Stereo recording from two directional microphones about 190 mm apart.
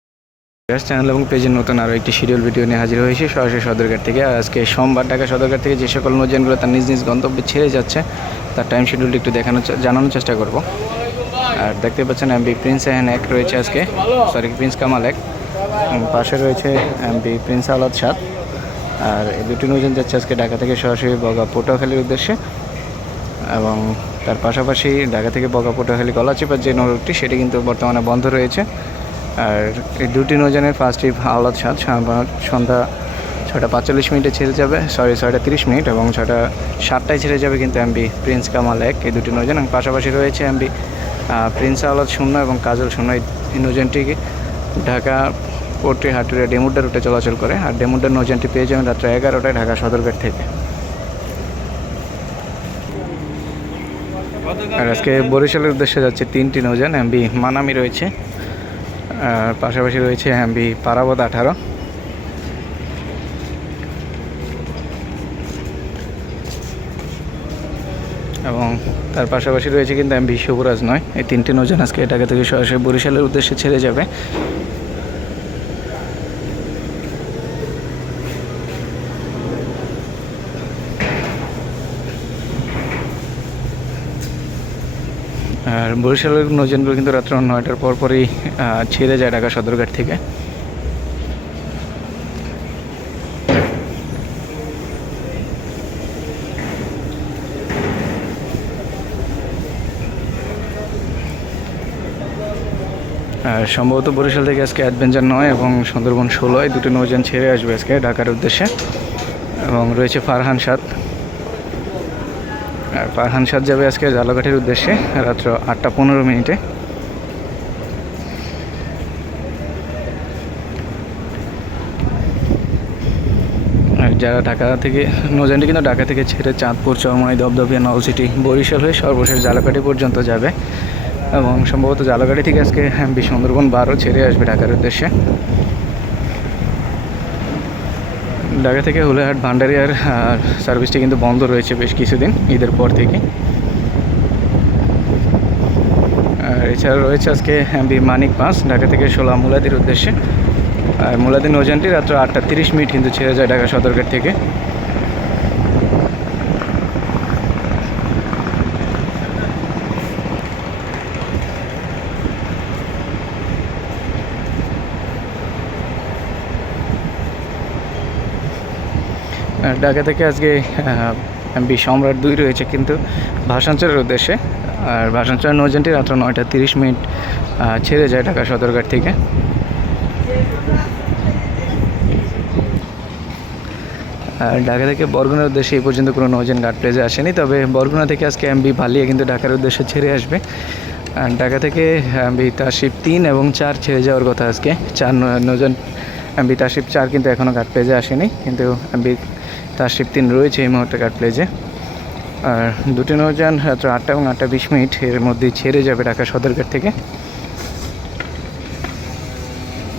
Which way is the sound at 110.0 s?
5° right (ahead or behind).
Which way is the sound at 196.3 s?
5° right (ahead or behind).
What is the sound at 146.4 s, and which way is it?
Speech, 20° right (ahead or behind).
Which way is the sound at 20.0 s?
5° right (ahead or behind).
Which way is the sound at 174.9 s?
Centre (ahead or behind).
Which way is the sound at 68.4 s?
10° right (ahead or behind).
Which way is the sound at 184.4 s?
20° left (ahead or behind).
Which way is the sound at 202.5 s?
5° right (ahead or behind).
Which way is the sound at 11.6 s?
Centre (ahead or behind).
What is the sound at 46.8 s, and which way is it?
Speech, 5° left (ahead or behind).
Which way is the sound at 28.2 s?
5° right (ahead or behind).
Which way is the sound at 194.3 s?
15° left (ahead or behind).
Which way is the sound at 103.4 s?
5° left (ahead or behind).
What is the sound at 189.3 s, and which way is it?
Speech, 25° left (ahead or behind).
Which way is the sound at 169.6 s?
20° right (ahead or behind).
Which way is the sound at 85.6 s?
10° right (ahead or behind).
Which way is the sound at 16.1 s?
10° right (ahead or behind).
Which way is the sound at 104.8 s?
5° left (ahead or behind).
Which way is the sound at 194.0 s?
25° left (ahead or behind).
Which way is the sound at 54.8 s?
10° right (ahead or behind).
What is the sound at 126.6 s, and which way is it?
Speech, 20° left (ahead or behind).